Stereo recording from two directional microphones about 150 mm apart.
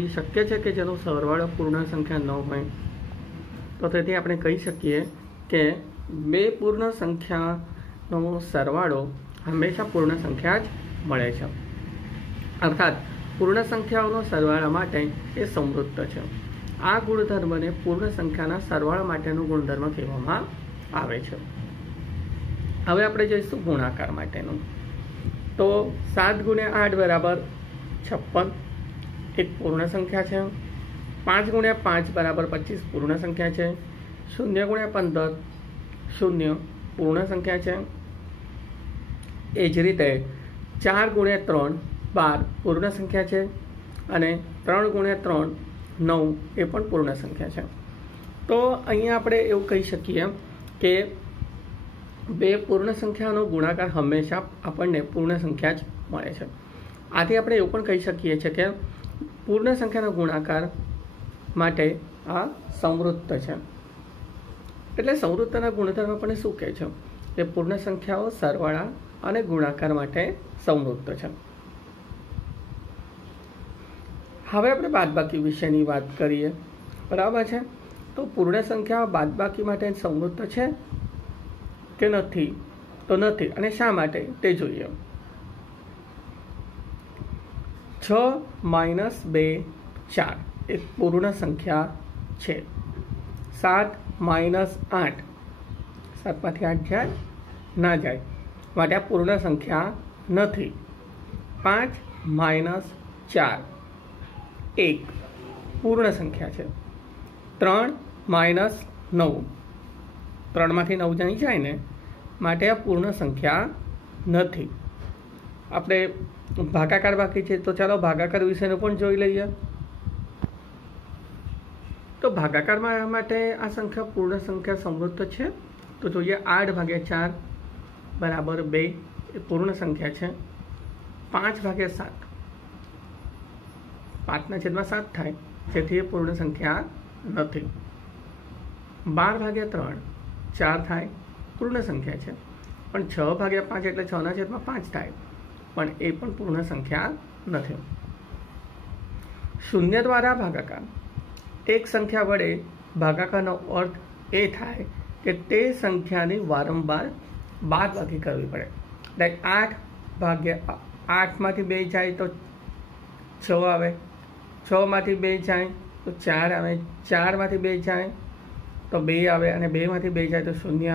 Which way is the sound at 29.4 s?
10° left (ahead or behind).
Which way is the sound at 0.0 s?
10° left (ahead or behind).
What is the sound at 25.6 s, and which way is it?
Speech, 10° left (ahead or behind).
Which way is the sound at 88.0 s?
10° left (ahead or behind).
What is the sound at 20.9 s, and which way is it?
Speech, 15° left (ahead or behind).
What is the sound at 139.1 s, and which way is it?
A man's voice, 15° left (ahead or behind).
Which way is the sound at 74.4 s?
15° left (ahead or behind).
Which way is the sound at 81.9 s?
15° left (ahead or behind).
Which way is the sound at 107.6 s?
10° left (ahead or behind).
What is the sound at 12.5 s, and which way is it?
A woman's voice, 10° left (ahead or behind).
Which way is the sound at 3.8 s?
15° left (ahead or behind).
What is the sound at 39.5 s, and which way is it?
Speech, 15° left (ahead or behind).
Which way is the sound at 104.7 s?
10° left (ahead or behind).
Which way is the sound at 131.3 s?
10° left (ahead or behind).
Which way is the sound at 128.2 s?
15° left (ahead or behind).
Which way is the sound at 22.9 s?
10° left (ahead or behind).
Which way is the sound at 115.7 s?
10° left (ahead or behind).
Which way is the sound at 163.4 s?
15° left (ahead or behind).